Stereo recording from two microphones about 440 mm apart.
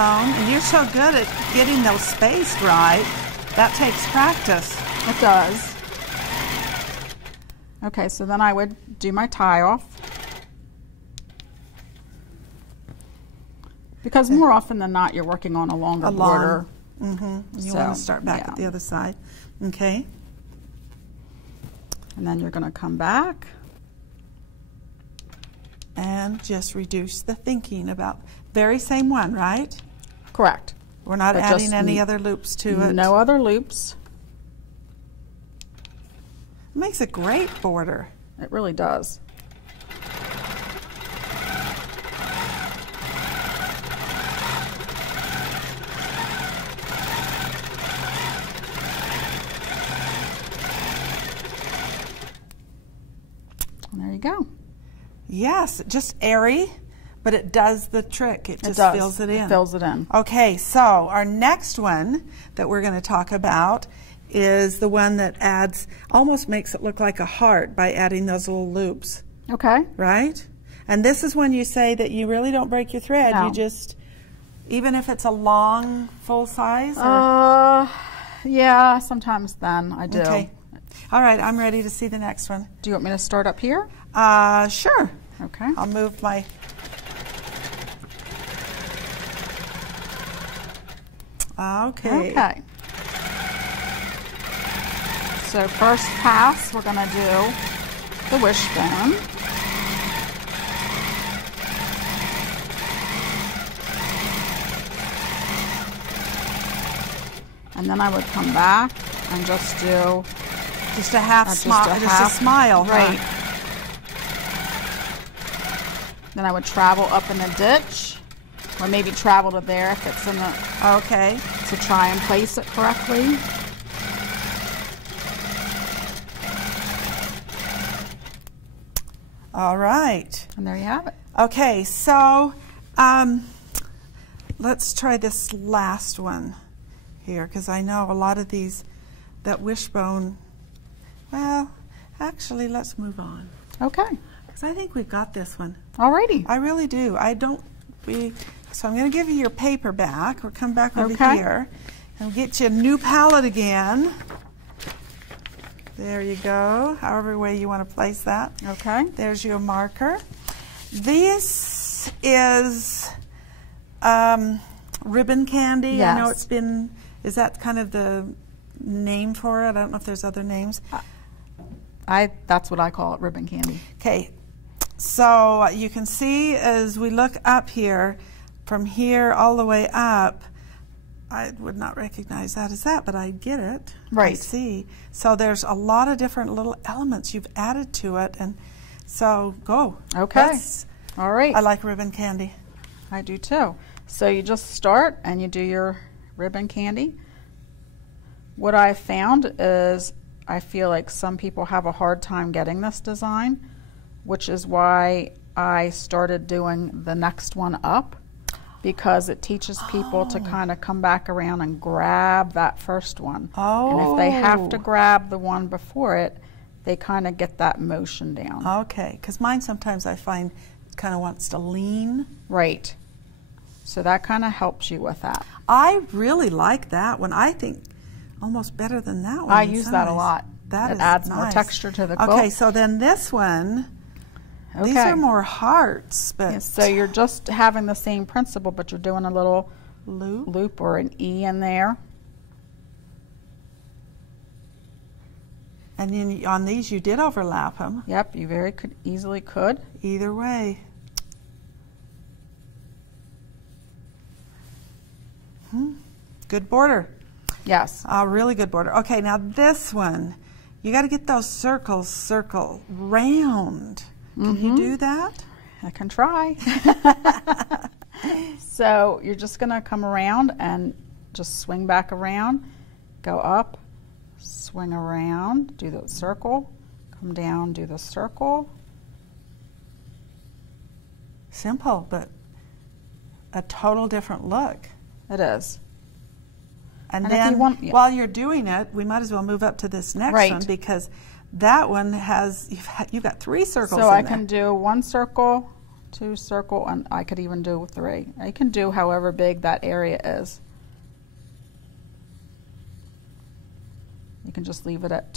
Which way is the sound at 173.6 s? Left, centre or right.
Right.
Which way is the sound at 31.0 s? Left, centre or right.
Right.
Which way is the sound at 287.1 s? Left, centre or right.
Right.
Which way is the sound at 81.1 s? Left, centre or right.
Right.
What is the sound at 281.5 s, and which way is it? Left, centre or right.
A woman's voice, right.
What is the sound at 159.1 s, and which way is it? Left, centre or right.
Speech, right.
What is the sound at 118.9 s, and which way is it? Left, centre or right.
Speech, left.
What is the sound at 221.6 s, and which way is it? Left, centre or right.
Speech, right.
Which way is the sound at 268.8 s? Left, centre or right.
Left.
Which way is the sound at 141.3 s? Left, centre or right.
Right.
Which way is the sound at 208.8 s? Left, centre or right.
Left.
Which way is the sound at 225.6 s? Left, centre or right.
Right.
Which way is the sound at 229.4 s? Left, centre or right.
Left.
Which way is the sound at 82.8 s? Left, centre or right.
Left.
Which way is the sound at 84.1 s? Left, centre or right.
Right.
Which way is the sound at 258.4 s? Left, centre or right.
Right.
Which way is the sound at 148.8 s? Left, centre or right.
Right.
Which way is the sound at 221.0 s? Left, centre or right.
Right.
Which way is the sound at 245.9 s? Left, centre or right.
Right.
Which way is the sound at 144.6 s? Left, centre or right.
Right.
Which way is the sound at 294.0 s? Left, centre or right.
Left.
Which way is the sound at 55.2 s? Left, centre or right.
Right.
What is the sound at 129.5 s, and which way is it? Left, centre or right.
A woman's voice, right.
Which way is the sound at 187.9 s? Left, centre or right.
Right.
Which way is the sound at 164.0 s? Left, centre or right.
Right.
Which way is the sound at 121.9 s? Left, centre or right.
Left.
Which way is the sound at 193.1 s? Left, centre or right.
Left.